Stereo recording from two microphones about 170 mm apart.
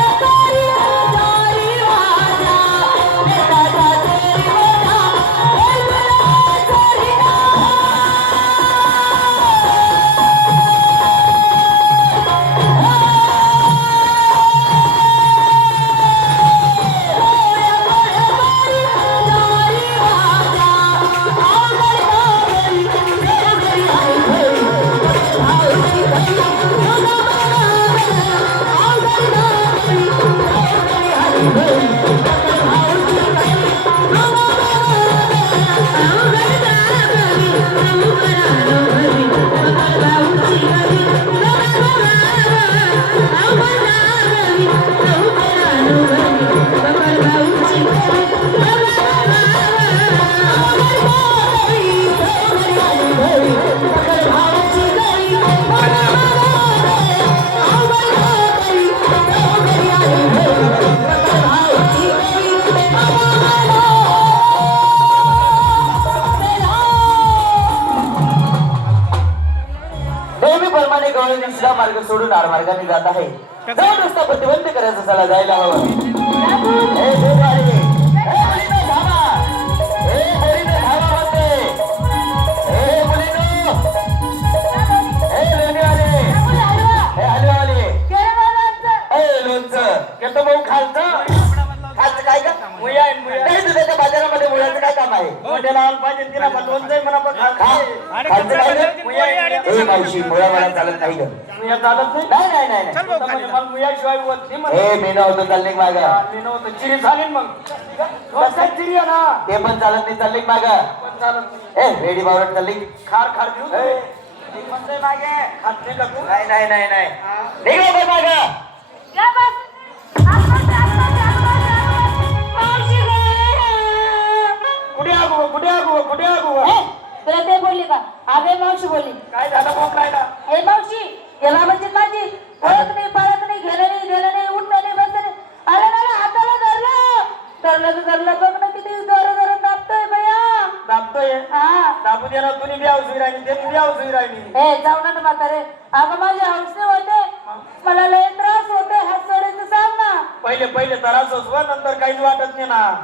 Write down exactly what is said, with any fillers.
दुसरा मार्ग सोडून आर मार्गाने जात आहे. जाऊन रस्ता प्रतिबंध करायचा चला जायला हवं. हे देवारी हे मुलीनो धावा, हे मुलीनो धावा होते, हे मुलीनो हे लोणीवाले हे हलवाले हे लोणचं केतो भाऊ खालचं खालचं काय का मुया आहे मुया नाही तुझ्या त्या बाजारामध्ये मुलाचं काय काम आहे. मोठ्याला आल पाहिजे तिला पण लोणचं म्हणा पण खालचं काय मुया हे मावशी मुळा मला चालत नाही ग मुया चालत नाही नाही नाही नाही चल भाऊ खाली मला मुया शिवाय होत नाही मग हे मेना होतो चालले मागा मेना होतो चिरी झाली मग कसं चिरी आहे ना ते पण चालत नाही चालले मागा पण चालत ए रेडी बावरट चालली खार खार देऊ ए एक म्हणते मागे खात नाही का तू नाही नाही नाही नाही निघो बे मागा या बस कुठे आगो कुठे आगो कुठे आगो तुला ते बोलली का आगे मावशी बोलली काय झालं फोन लायला हे मावशी याला म्हणजे माझी ओळख नाही पाळत नाही गेलं नाही गेलं नाही उठलं नाही बसलं नाही अरे मला हाताला धरलं धरलं तर धरलं बघ ना किती जोर जोर दाबतोय भैया दाबतोय हा दाबू दे ना तुम्ही बी औषधी राहिली ते बी औषधी राहिली ए जाऊ ना म्हातारे अगं माझे औषधी होते मला लय त्रास होते हात सोडायचं सांग ना पहिले पहिले त्रास असतो नंतर काहीच वाटत नाही ना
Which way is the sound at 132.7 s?
35° left (ahead or behind).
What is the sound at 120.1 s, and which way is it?
Music, 15° left (ahead or behind).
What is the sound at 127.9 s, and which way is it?
A woman's voice, 40° left (ahead or behind).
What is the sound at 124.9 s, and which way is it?
A man's voice, 40° left (ahead or behind).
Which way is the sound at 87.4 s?
30° left (ahead or behind).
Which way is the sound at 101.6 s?
30° left (ahead or behind).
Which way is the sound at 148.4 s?
45° left (ahead or behind).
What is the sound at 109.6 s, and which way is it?
A woman's voice, 35° left (ahead or behind).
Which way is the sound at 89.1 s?
40° left (ahead or behind).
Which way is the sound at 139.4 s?
45° left (ahead or behind).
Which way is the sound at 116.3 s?
55° left (ahead or behind).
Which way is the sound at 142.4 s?
30° left (ahead or behind).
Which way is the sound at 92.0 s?
45° left (ahead or behind).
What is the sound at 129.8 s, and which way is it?
A man's voice, 50° left (ahead or behind).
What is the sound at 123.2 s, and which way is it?
Music, 55° left (ahead or behind).